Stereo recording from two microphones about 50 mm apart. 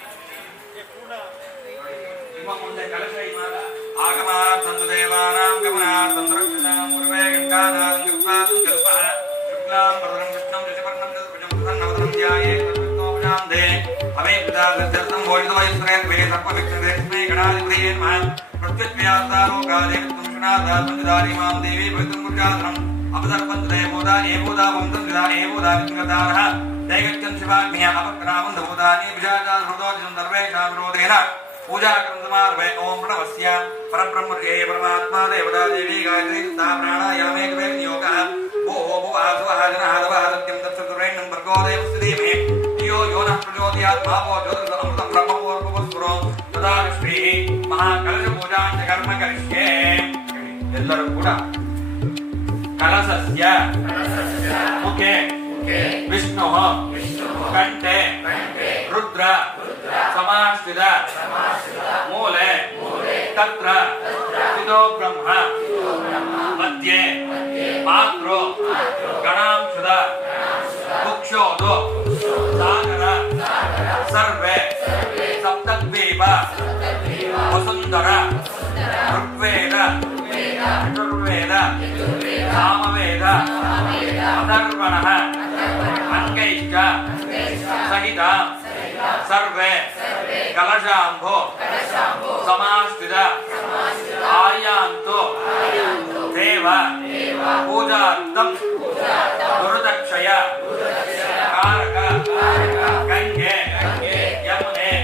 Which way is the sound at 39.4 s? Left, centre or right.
Left.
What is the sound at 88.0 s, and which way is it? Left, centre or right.
A man's voice, centre.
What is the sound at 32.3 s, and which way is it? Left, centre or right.
Music, left.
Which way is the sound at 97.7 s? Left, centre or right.
Left.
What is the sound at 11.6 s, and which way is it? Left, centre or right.
Music, left.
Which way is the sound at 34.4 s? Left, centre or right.
Left.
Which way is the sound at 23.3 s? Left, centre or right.
Left.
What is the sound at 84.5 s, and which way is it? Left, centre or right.
Music, left.